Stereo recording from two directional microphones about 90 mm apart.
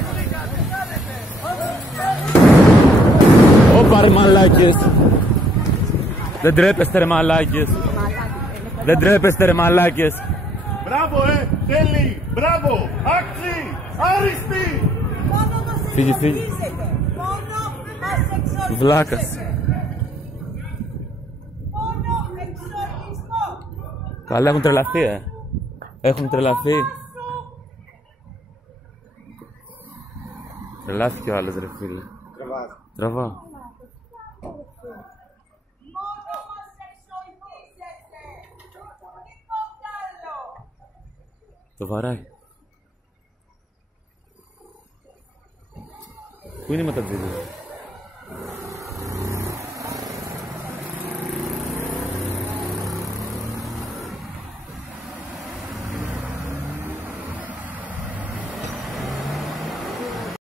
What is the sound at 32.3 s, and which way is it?
Speech, 40° left (ahead or behind).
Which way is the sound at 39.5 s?
15° right (ahead or behind).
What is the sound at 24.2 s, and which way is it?
Speech, 35° left (ahead or behind).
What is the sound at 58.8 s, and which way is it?
Vehicle, centre (ahead or behind).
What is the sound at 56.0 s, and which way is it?
Vehicle, 25° right (ahead or behind).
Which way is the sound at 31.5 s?
40° right (ahead or behind).